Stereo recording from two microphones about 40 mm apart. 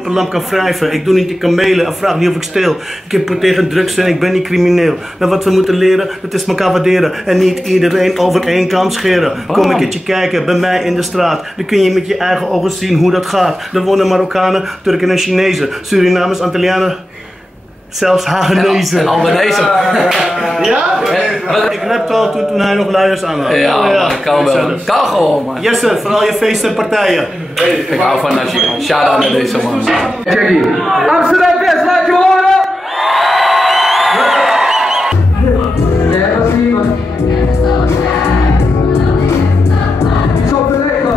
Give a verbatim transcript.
Een lamp kan wrijven, ik doe niet die kamelen en vraag niet of ik steel. Ik heb tegen drugs en ik ben niet crimineel. Maar wat we moeten leren, dat is elkaar waarderen. En niet iedereen over één kam scheren. Kom een keertje kijken bij mij in de straat. Dan kun je met je eigen ogen zien hoe dat gaat. Er wonen Marokkanen, Turken en Chinezen, Surinamers, Antillianen, zelfs Hagenezen. En Albanese. Ja? Ik rapte al toen, toen hij nog luiers aan had. Ja, oh, ja. Man, kan wel. Kan gewoon, man. Yes sir, vooral je feesten en partijen. Ik hou van Najib. Shout-out naar deze man. Check hier. Amsterdam Best, laat je horen!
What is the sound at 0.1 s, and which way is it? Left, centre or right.
Speech, centre.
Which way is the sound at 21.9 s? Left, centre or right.
Centre.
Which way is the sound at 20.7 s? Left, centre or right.
Centre.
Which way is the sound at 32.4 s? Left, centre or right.
Centre.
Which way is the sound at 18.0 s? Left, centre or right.
Centre.